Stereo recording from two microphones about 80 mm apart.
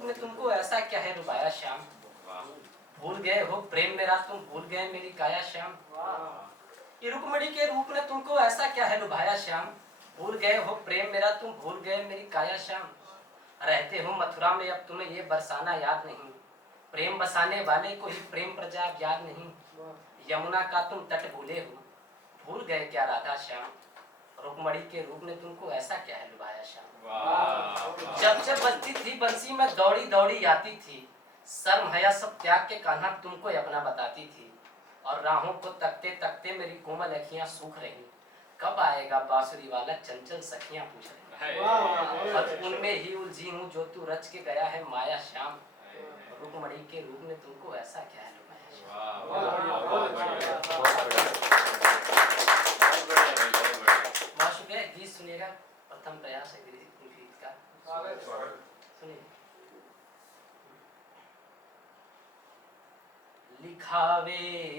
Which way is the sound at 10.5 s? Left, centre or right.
Right.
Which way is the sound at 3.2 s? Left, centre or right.
Right.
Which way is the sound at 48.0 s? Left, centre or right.
Right.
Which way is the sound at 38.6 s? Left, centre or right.
Right.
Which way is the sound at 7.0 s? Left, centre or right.
Right.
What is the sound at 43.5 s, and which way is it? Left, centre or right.
Speech, right.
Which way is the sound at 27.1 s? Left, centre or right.
Right.